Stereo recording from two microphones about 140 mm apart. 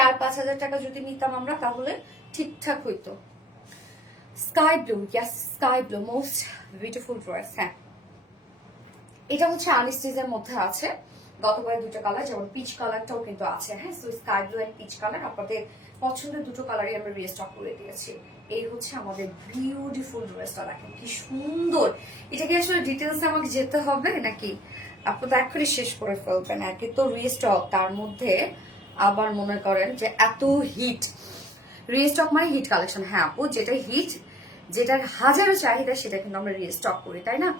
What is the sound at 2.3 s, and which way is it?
A woman's voice, 20° right (ahead or behind).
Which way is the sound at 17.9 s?
20° right (ahead or behind).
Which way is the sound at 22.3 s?
20° right (ahead or behind).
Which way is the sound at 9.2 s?
25° right (ahead or behind).